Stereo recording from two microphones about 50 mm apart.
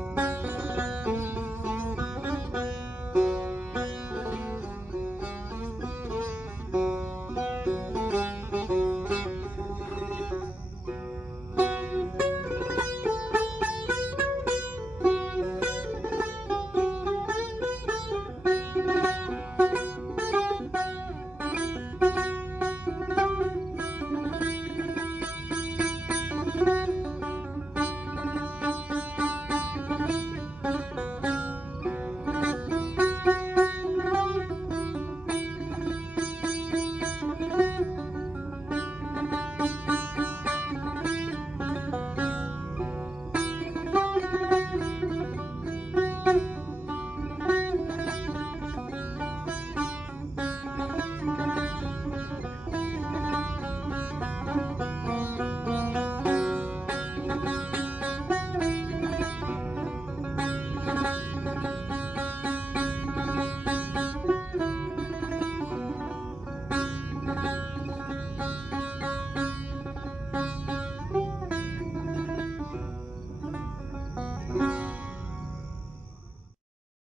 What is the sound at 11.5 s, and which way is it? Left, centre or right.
Music, right.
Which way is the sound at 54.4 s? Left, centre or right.
Right.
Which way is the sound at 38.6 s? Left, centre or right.
Right.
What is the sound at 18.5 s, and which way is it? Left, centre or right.
Music, right.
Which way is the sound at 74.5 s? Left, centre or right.
Right.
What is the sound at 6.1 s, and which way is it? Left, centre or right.
Music, right.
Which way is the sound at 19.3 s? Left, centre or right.
Right.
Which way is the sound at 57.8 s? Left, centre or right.
Right.